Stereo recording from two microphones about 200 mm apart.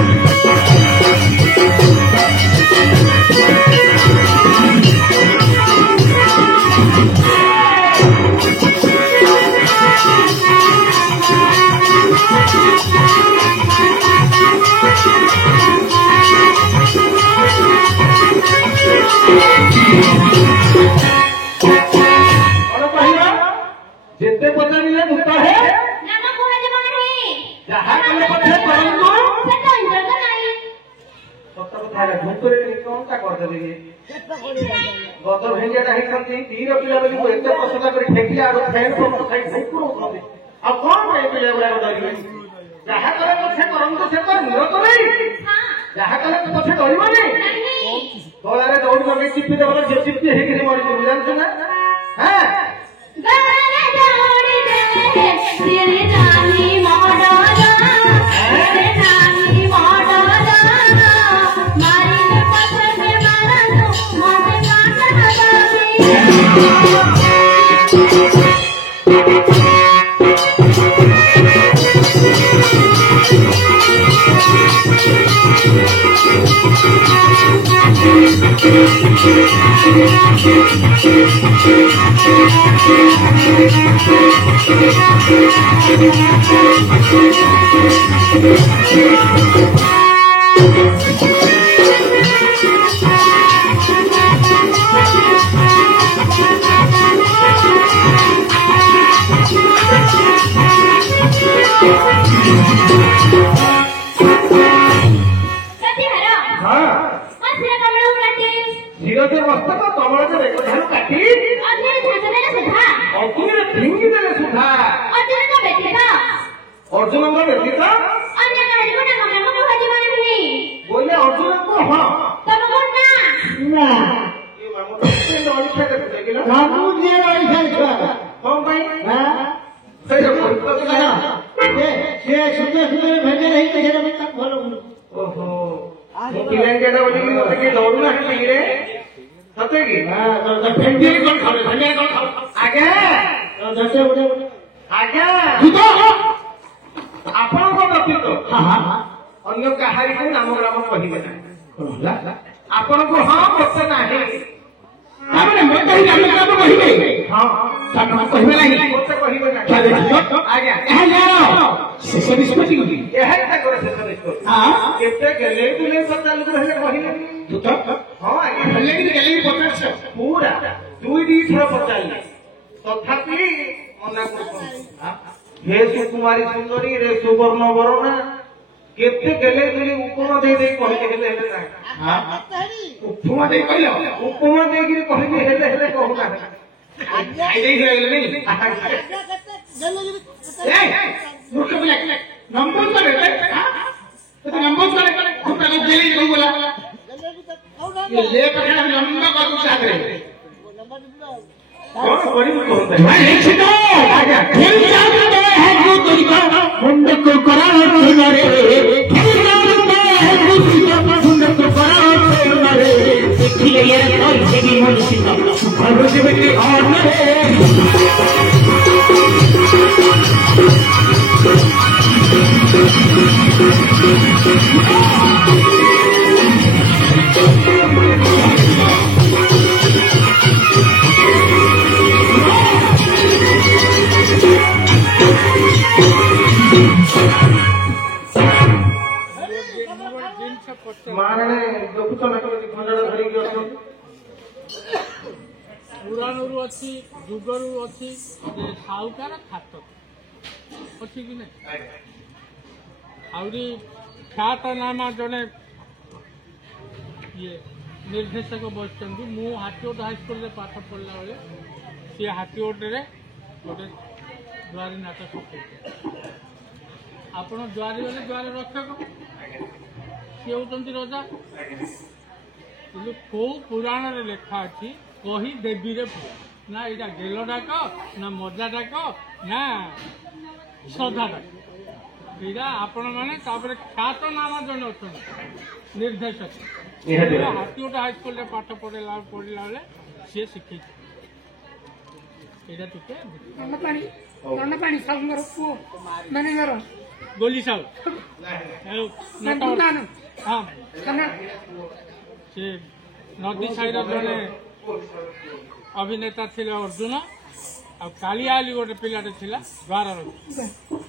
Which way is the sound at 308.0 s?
5° right (ahead or behind).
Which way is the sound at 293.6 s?
55° left (ahead or behind).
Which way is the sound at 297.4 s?
5° right (ahead or behind).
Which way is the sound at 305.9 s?
5° right (ahead or behind).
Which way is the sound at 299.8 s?
55° left (ahead or behind).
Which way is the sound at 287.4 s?
Centre (ahead or behind).